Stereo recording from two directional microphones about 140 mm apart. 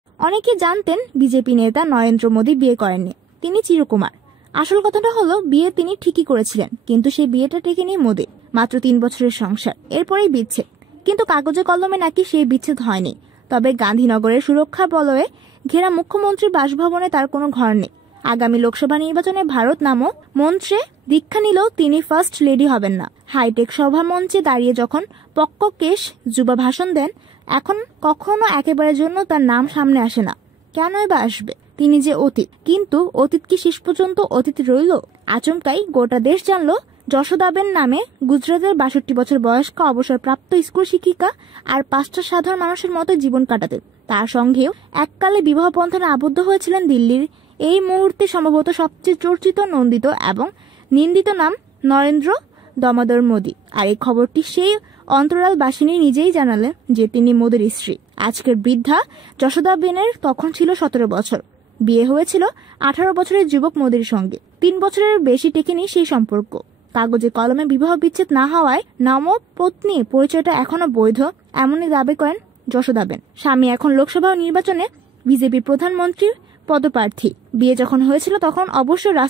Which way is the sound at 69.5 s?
30° right (ahead or behind).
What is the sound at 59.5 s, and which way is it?
Speech, 30° right (ahead or behind).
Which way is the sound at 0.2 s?
35° right (ahead or behind).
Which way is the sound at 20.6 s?
30° right (ahead or behind).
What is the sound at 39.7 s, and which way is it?
A woman's voice, 35° right (ahead or behind).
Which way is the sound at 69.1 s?
5° right (ahead or behind).